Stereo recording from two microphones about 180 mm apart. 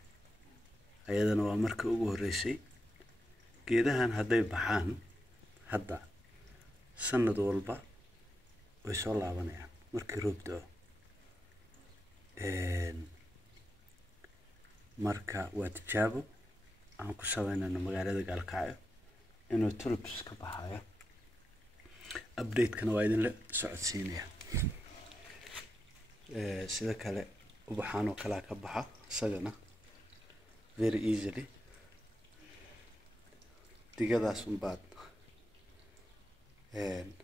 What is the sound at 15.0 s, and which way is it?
Speech, 15° right (ahead or behind).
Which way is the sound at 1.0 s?
5° right (ahead or behind).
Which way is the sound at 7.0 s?
10° right (ahead or behind).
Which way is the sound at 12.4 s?
15° right (ahead or behind).